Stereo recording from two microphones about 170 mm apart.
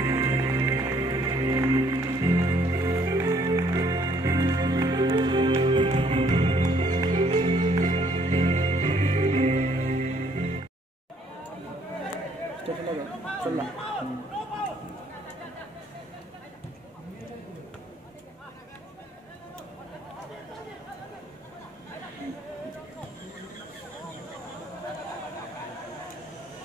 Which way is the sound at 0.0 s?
15° right (ahead or behind).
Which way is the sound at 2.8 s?
20° right (ahead or behind).